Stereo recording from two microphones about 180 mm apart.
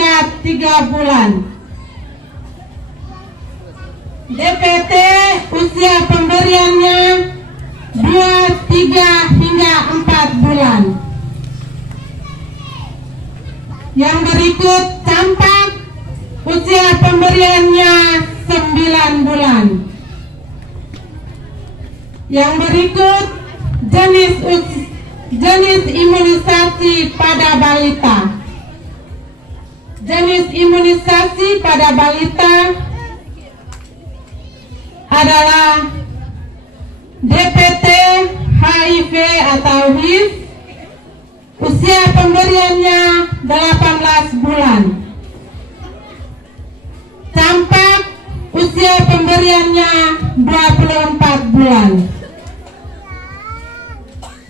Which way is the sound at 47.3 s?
40° right (ahead or behind).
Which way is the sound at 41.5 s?
45° right (ahead or behind).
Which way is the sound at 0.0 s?
45° right (ahead or behind).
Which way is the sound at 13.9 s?
40° right (ahead or behind).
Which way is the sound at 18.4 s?
40° right (ahead or behind).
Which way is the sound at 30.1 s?
45° right (ahead or behind).